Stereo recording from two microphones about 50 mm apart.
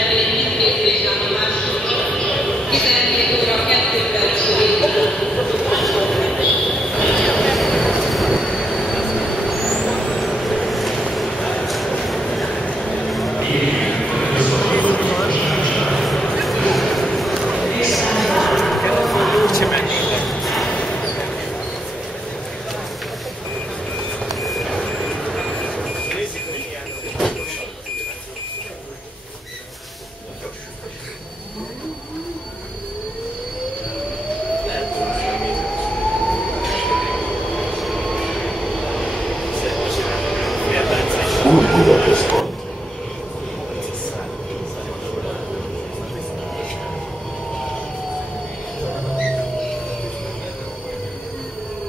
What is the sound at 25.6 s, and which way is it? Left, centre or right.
Reversing beeps, centre.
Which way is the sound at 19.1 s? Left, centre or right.
Centre.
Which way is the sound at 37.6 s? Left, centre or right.
Centre.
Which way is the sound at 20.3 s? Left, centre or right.
Centre.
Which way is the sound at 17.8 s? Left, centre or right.
Centre.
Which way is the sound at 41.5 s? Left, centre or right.
Centre.